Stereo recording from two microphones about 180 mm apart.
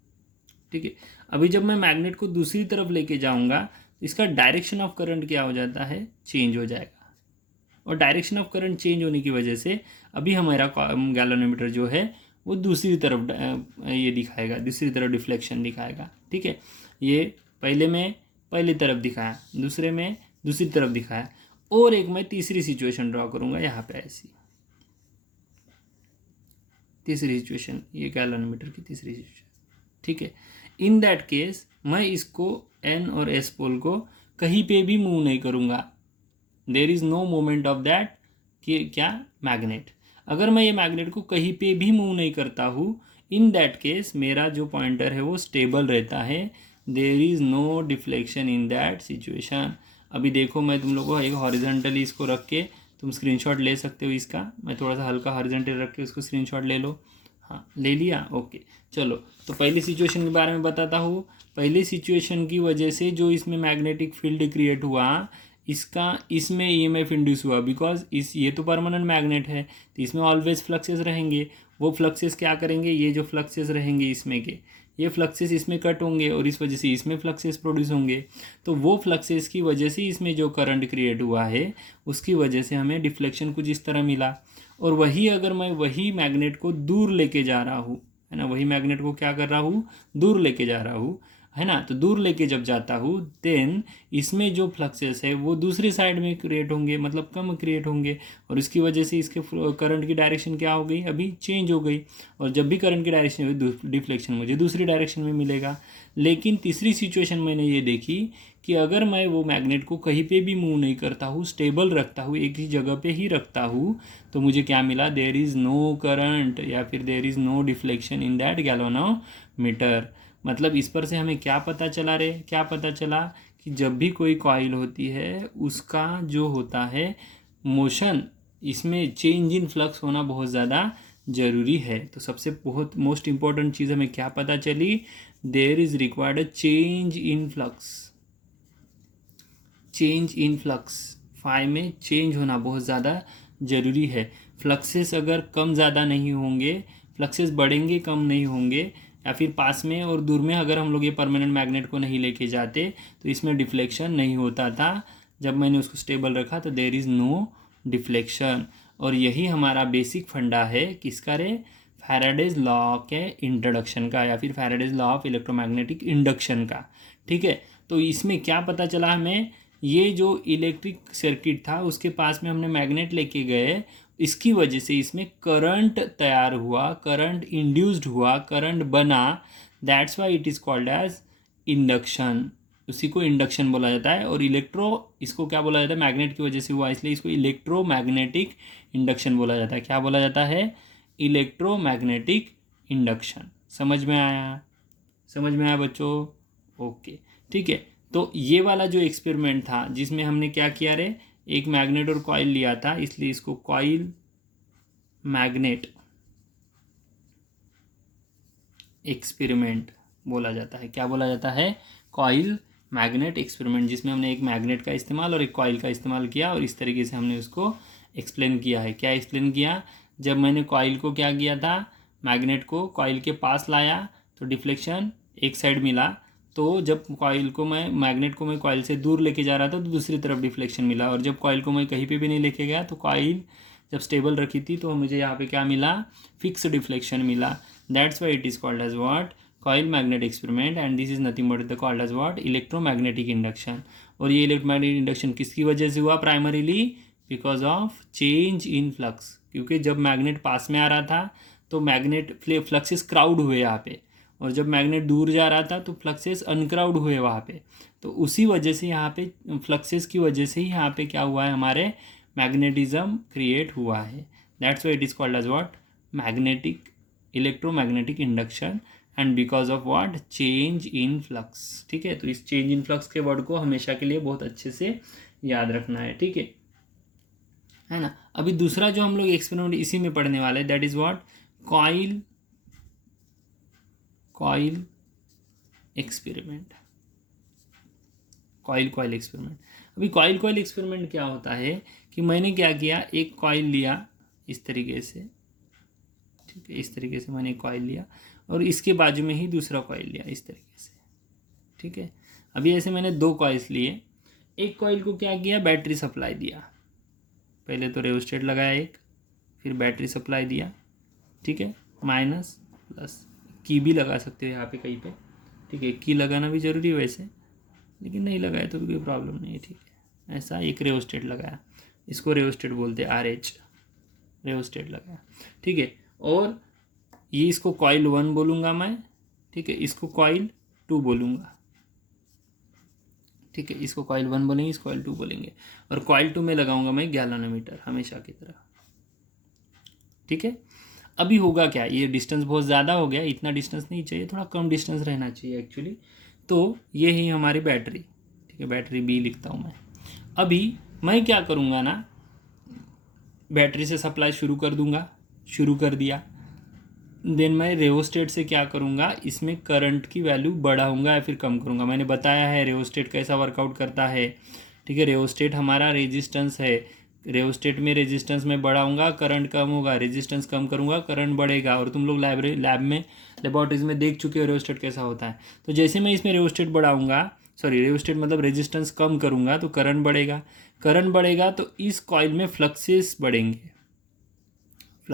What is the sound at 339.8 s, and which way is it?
Speech, 50° right (ahead or behind).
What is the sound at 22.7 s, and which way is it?
Speech, 50° right (ahead or behind).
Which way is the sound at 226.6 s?
40° right (ahead or behind).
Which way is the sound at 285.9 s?
45° right (ahead or behind).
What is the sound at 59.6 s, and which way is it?
Speech, 40° right (ahead or behind).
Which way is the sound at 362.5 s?
45° right (ahead or behind).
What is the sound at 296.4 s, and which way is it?
Speech, 50° right (ahead or behind).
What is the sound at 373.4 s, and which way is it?
Speech, 25° right (ahead or behind).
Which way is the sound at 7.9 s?
50° right (ahead or behind).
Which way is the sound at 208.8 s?
45° right (ahead or behind).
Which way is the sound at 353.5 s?
40° right (ahead or behind).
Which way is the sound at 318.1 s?
55° right (ahead or behind).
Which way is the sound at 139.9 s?
45° right (ahead or behind).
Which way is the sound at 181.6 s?
40° right (ahead or behind).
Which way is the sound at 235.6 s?
35° right (ahead or behind).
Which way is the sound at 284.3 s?
45° right (ahead or behind).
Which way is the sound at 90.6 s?
45° right (ahead or behind).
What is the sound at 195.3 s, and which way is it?
Speech, 50° right (ahead or behind).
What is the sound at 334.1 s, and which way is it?
Speech, 30° right (ahead or behind).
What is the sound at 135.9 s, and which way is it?
Speech, 45° right (ahead or behind).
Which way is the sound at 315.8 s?
55° right (ahead or behind).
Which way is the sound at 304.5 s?
65° right (ahead or behind).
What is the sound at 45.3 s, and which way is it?
Speech, 50° right (ahead or behind).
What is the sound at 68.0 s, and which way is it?
Speech, 40° right (ahead or behind).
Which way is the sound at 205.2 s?
45° right (ahead or behind).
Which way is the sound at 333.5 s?
50° right (ahead or behind).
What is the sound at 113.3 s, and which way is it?
Speech, 45° right (ahead or behind).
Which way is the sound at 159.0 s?
40° right (ahead or behind).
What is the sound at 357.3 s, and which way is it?
Speech, 40° right (ahead or behind).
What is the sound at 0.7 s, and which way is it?
Speech, 50° right (ahead or behind).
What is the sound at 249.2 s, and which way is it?
Speech, 50° right (ahead or behind).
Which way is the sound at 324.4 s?
40° right (ahead or behind).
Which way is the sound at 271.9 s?
45° right (ahead or behind).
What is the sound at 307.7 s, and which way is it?
Speech, 50° right (ahead or behind).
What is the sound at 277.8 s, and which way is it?
Speech, 40° right (ahead or behind).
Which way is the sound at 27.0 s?
50° right (ahead or behind).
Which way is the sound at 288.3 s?
45° right (ahead or behind).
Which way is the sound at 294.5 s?
50° right (ahead or behind).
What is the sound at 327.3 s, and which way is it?
Speech, 45° right (ahead or behind).